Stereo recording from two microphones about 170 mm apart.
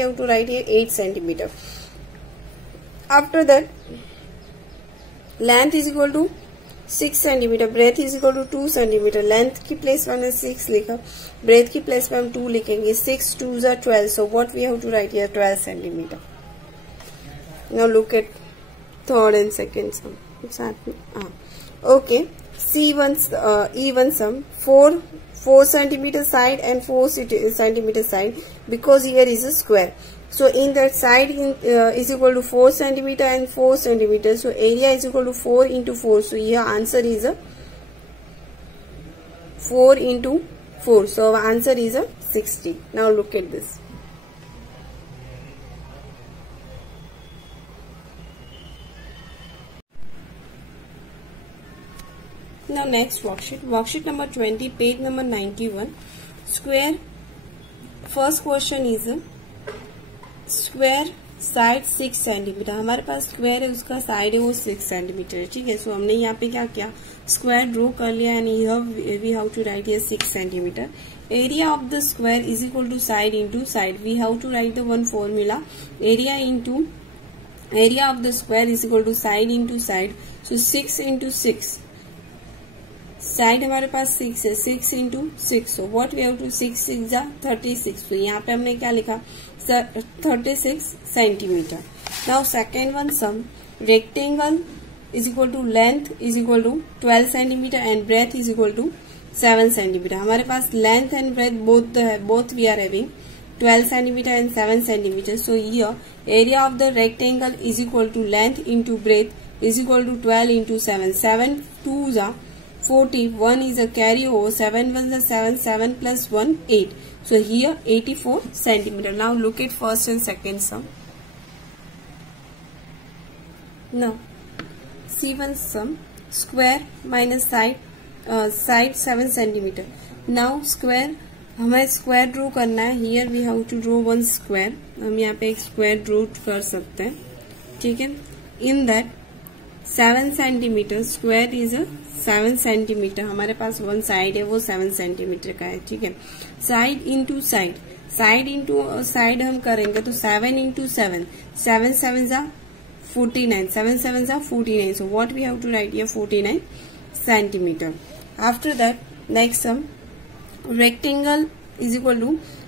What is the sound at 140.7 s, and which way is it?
A woman's voice, 35° left (ahead or behind).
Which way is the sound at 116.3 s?
30° left (ahead or behind).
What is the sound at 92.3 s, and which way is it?
A woman's voice, 35° left (ahead or behind).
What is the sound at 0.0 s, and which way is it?
A woman's voice, 25° left (ahead or behind).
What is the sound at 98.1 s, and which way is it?
A woman's voice, 30° left (ahead or behind).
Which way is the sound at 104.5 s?
25° left (ahead or behind).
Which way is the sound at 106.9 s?
25° left (ahead or behind).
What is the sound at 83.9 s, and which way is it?
A woman's voice, 30° left (ahead or behind).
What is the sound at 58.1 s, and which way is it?
A woman's voice, 30° left (ahead or behind).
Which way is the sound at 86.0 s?
35° left (ahead or behind).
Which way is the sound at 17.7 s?
20° left (ahead or behind).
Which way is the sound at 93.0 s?
35° left (ahead or behind).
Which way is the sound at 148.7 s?
30° left (ahead or behind).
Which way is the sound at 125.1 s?
25° left (ahead or behind).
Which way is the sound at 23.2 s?
20° left (ahead or behind).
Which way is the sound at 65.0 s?
15° left (ahead or behind).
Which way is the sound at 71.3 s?
30° left (ahead or behind).